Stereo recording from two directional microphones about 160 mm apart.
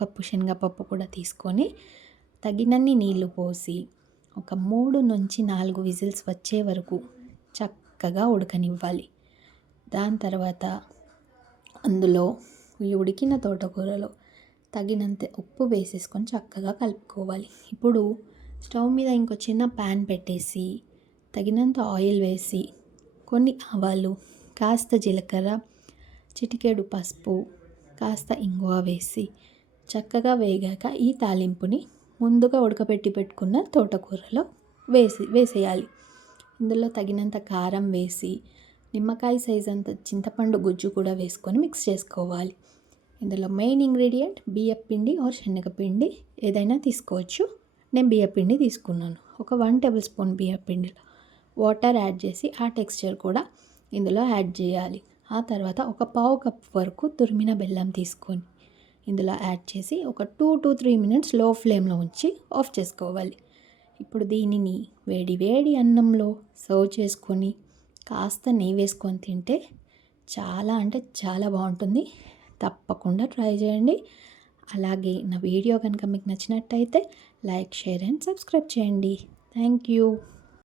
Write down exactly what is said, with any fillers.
పప్పు శనగపప్పు కూడా తీసుకొని తగినన్ని నీళ్లు పోసి ఒక మూడు నుంచి నాలుగు విజిల్స్ వచ్చే వరకు చక్కగా ఉడకనివ్వాలి. దాని తర్వాత అందులో ఈ ఉడికిన తోటకూరలో తగినంత ఉప్పు వేసేసుకొని చక్కగా కలుపుకోవాలి. ఇప్పుడు స్టవ్ మీద ఇంకో చిన్న ప్యాన్ పెట్టేసి తగినంత ఆయిల్ వేసి కొన్ని ఆవాలు, కాస్త జీలకర్ర, చిటికెడు పసుపు, కాస్త ఇంగువ వేసి చక్కగా వేగాక ఈ తాలింపుని ముందుగా ఉడకబెట్టి పెట్టుకున్న తోటకూరలో వేసి వేసేయాలి. ఇందులో తగినంత కారం వేసి నిమ్మకాయ సైజ్ అంత చింతపండు గుజ్జు కూడా వేసుకొని మిక్స్ చేసుకోవాలి. ఇందులో మెయిన్ ఇంగ్రీడియంట్ బియ్యపిండి ఆర్ శనగపిండి ఏదైనా తీసుకోవచ్చు. నేను బియ్యపిండి తీసుకున్నాను. ఒక one table spoon బియ్యపిండిలో water add చేసి ఆ టెక్స్చర్ కూడా ఇందులో యాడ్ చేయాలి. ఆ తర్వాత ఒక పావు కప్ వరకు తురిమిన బెల్లం తీసుకొని ఇందులో యాడ్ చేసి ఒక టూ టు త్రీ మినిట్స్ లో ఫ్లేమ్లో ఉంచి ఆఫ్ చేసుకోవాలి. ఇప్పుడు దీనిని వేడి వేడి అన్నంలో సర్వ్ చేసుకొని కాస్త నెయ్యి వేసుకొని తింటే చాలా అంటే చాలా బాగుంటుంది. తప్పకుండా ట్రై చేయండి. అలాగే నా వీడియో కనుక మీకు నచ్చినట్టయితే లైక్, షేర్ అండ్ సబ్స్క్రైబ్ చేయండి. Thank you.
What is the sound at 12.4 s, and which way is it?
A woman's voice, 20° right (ahead or behind).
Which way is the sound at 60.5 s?
35° right (ahead or behind).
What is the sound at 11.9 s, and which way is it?
A woman's voice, 30° right (ahead or behind).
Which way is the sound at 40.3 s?
30° right (ahead or behind).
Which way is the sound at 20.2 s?
45° right (ahead or behind).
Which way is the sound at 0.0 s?
40° right (ahead or behind).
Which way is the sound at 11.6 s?
30° right (ahead or behind).